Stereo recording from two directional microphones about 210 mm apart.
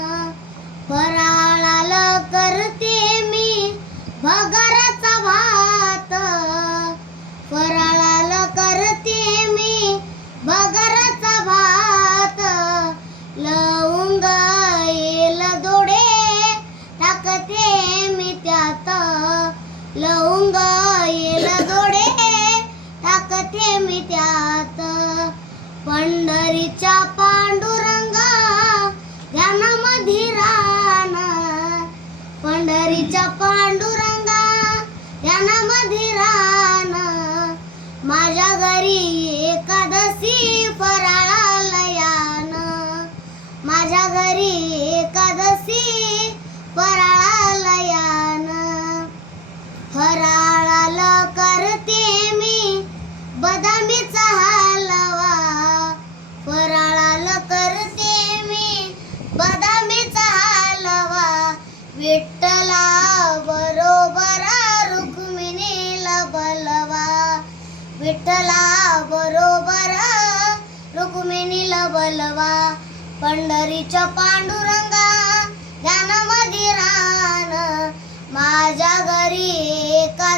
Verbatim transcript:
फराळाला करते मी भगरचा भात, फराळाला करते मी भगरचा भात. लवंग येल दोडे टाकते मी त्यात, लवंग येल दोडे टाकते मी त्यात. पंढरीच्या पांडुरंगा ध्यानामध्ये रान, पंढरीच्या पांडुरंगा ध्यानामध्ये रान. माझ्या घरी एकादशी फराळाला यान, माझ्या घरी एकादशी फराळाला यान. फराळाला करते मी बदामीचा हलवा, फराळाला करते मी बदामीचा हलवा. विठ्ठला बरोबर रुक्मिणीला बलवा, विठ्ठला बरोबर रुक्मिणीला बलवा. पंढरीच्या पांडुरंगा ध्यानामध्ये रान, माझ्या घरी एका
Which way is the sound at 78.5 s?
Centre (ahead or behind).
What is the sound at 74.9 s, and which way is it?
Child singing, centre (ahead or behind).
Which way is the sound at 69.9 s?
Centre (ahead or behind).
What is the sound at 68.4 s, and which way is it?
Child singing, 20° left (ahead or behind).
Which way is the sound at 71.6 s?
Centre (ahead or behind).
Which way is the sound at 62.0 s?
Centre (ahead or behind).